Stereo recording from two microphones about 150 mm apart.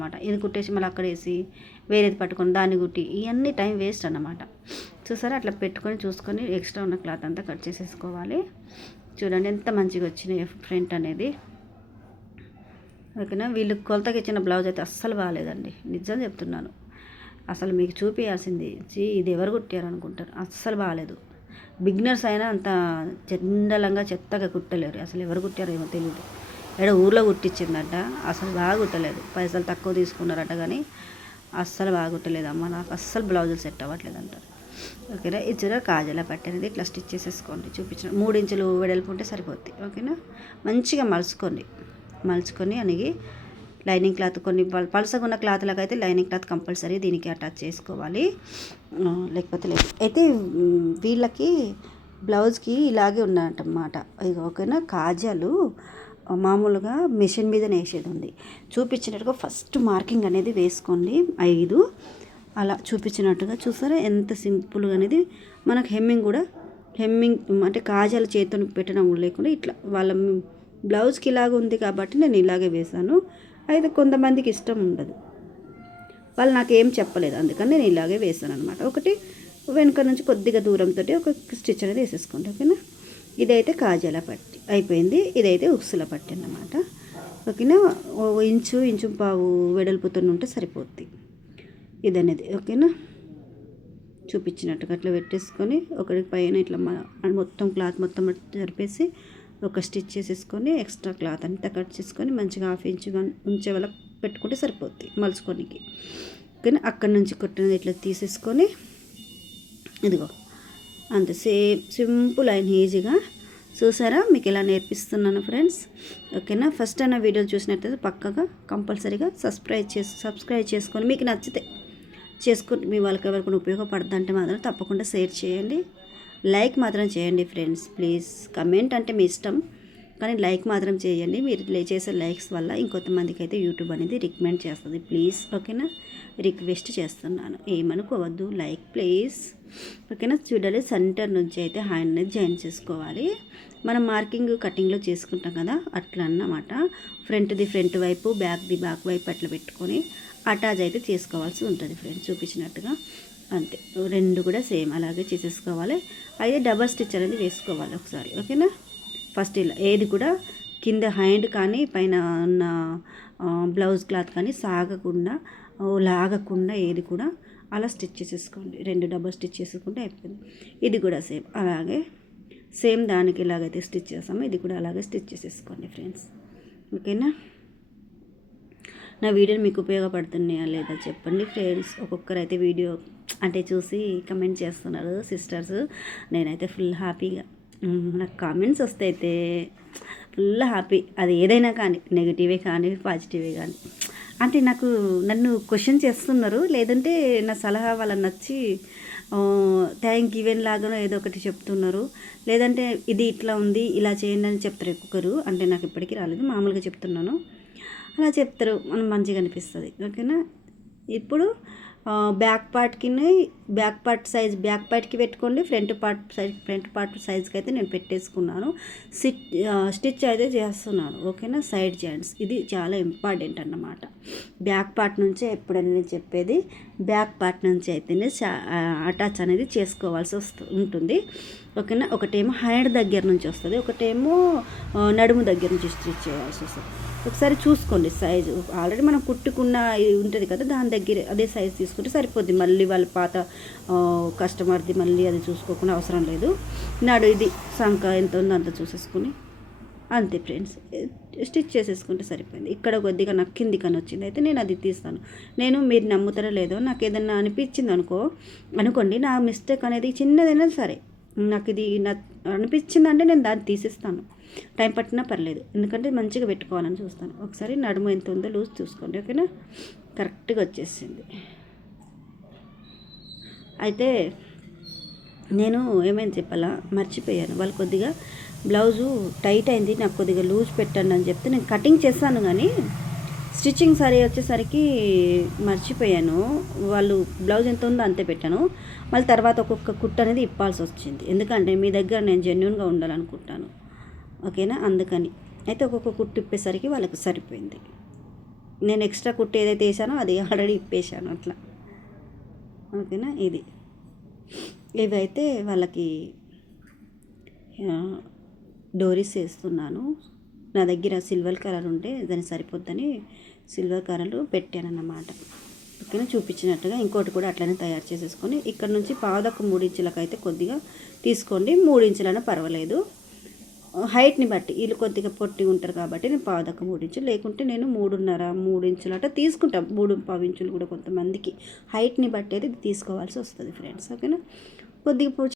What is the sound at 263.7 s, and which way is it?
A woman's voice, 10° left (ahead or behind).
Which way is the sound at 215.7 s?
15° left (ahead or behind).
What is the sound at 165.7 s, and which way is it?
Speech, 5° right (ahead or behind).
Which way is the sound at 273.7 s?
10° left (ahead or behind).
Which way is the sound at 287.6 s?
10° left (ahead or behind).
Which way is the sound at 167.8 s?
10° left (ahead or behind).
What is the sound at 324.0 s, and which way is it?
Speech, 15° left (ahead or behind).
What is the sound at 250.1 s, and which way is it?
Speech, 10° left (ahead or behind).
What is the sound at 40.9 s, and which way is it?
Speech, 5° left (ahead or behind).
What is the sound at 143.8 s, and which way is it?
A woman's voice, 5° left (ahead or behind).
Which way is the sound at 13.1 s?
10° left (ahead or behind).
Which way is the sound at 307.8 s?
10° left (ahead or behind).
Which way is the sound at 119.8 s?
Centre (ahead or behind).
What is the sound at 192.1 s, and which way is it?
Speech, 5° left (ahead or behind).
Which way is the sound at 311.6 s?
15° left (ahead or behind).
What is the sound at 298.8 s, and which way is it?
A woman's voice, 15° left (ahead or behind).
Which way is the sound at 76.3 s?
5° right (ahead or behind).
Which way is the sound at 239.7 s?
5° left (ahead or behind).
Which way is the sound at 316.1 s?
15° left (ahead or behind).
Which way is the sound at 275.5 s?
5° left (ahead or behind).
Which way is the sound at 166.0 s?
10° left (ahead or behind).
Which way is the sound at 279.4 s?
15° left (ahead or behind).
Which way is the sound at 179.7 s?
10° left (ahead or behind).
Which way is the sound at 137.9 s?
5° left (ahead or behind).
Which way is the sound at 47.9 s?
10° left (ahead or behind).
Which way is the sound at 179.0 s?
10° left (ahead or behind).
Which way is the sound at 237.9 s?
5° left (ahead or behind).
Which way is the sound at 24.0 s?
10° left (ahead or behind).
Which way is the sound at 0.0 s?
10° left (ahead or behind).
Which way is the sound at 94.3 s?
5° right (ahead or behind).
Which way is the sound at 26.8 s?
5° left (ahead or behind).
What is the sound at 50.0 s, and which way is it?
A woman's voice, 25° left (ahead or behind).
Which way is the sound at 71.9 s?
Centre (ahead or behind).